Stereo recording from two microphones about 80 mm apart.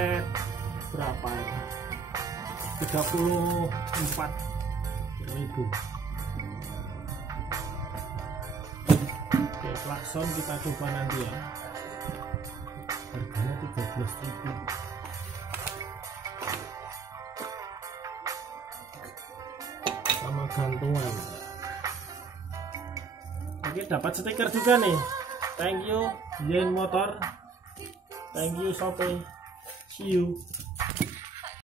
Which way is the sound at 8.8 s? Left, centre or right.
Right.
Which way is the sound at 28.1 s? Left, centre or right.
Right.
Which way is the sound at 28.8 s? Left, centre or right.
Right.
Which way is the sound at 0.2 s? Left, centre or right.
Right.